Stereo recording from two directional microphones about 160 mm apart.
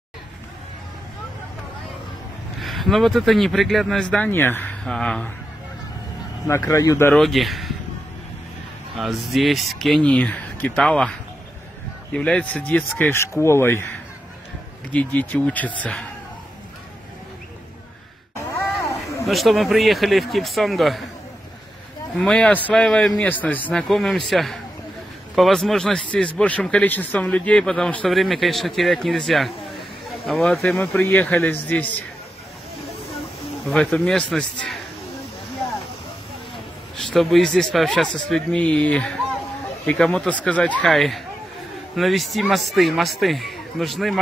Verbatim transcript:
Но вот это неприглядное здание а, на краю дороги а, здесь, в Кении, Китала, является детской школой, где дети учатся. Ну что, мы приехали в Кипсонго. Мы осваиваем местность, знакомимся по возможности с большим количеством людей, потому что время, конечно, терять нельзя. Вот, и мы приехали здесь, в эту местность, чтобы и здесь пообщаться с людьми и, и кому-то сказать хай. Навести мосты, мосты. Нужны мосты.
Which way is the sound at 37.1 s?
Centre (ahead or behind).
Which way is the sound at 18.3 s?
20° left (ahead or behind).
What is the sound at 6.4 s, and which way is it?
Speech, 20° left (ahead or behind).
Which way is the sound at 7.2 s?
Centre (ahead or behind).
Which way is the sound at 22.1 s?
5° left (ahead or behind).